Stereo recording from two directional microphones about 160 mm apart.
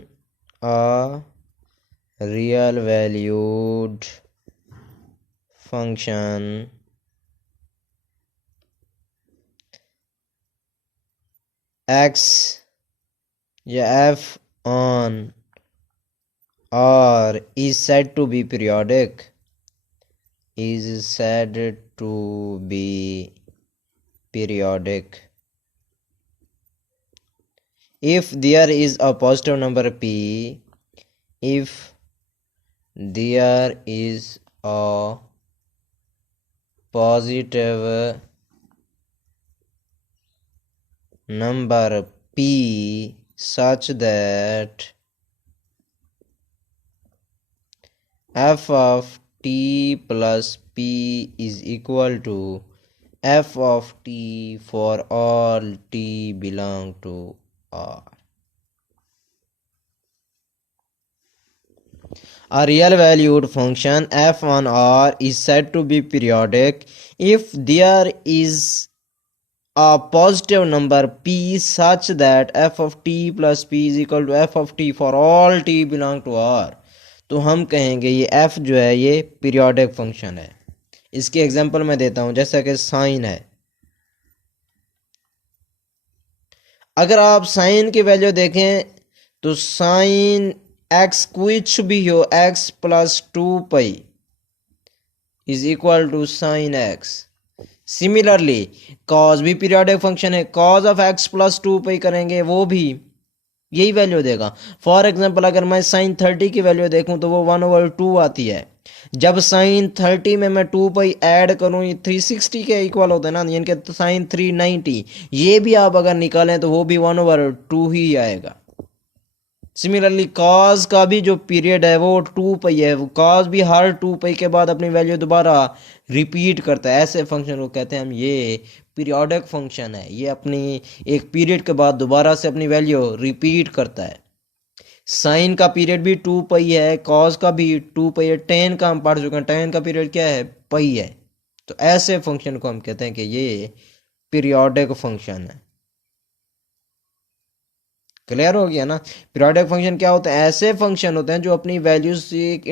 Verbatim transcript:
a real valued function x या f on R is said to be periodic is said to be periodic if there is a positive number p if there is a positive number p such that f of t plus p is equal to f of t for all t belong to R. A real valued function f on R is said to be periodic if there is a positive number p such that f of t plus p is equal to f of t for all t belong to R. तो हम कहेंगे ये f जो है ये periodic function है। इसकी example मैं देता हूं, जैसा कि साइन है। अगर आप साइन की वैल्यू देखें तो साइन x कुछ भी हो x plus two pi is equal to sine x. Similarly cause भी पीरियोडिक फंक्शन है, cause of x plus two पाई करेंगे वो भी यही वैल्यू देगा। फॉर एग्जांपल अगर मैं साइन थर्टी की वैल्यू देखूं तो वो वन ओवर टू आती है। जब साइन थर्टी में मैं टू पाई ऐड करूं ये थ्री सिक्सटी के इक्वल होता है ना, यानी कि साइन थ्री नाइन्टी ये भी आप अगर निकालें तो वो भी वन ओवर टू ही आएगा। सिमिलरली कॉज का भी जो पीरियड है वो टू पाई है, कॉज भी हर टू पाई के बाद अपनी वैल्यू दोबारा रिपीट करता है। ऐसे फंक्शन को कहते हैं हम ये पीरियोडिक फंक्शन है, ये अपनी एक पीरियड के बाद दोबारा से अपनी वैल्यू रिपीट करता है। साइन का पीरियड भी टू पाई है, कॉज का भी टू पाई है, टेन का हम पढ़ चुके हैं, टेन का पीरियड क्या है पाई है। तो ऐसे फंक्शन को हम कहते हैं कि ये पीरियोडिक फंक्शन है। क्लियर हो गया ना? पीरियोडिक फंक्शन क्या होते हैं? ऐसे फंक्शन होते हैं जो अपनी वैल्यूज से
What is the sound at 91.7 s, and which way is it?
Speech, 25° left (ahead or behind).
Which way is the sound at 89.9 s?
25° left (ahead or behind).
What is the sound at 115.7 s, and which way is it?
A man's voice, 45° left (ahead or behind).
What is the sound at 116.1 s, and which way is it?
Speech, 30° left (ahead or behind).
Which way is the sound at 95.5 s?
25° left (ahead or behind).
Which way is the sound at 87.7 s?
20° left (ahead or behind).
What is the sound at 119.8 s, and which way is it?
Speech, 35° left (ahead or behind).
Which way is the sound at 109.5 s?
30° left (ahead or behind).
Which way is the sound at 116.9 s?
35° left (ahead or behind).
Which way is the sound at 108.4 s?
40° left (ahead or behind).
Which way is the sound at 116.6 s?
50° left (ahead or behind).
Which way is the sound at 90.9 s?
45° left (ahead or behind).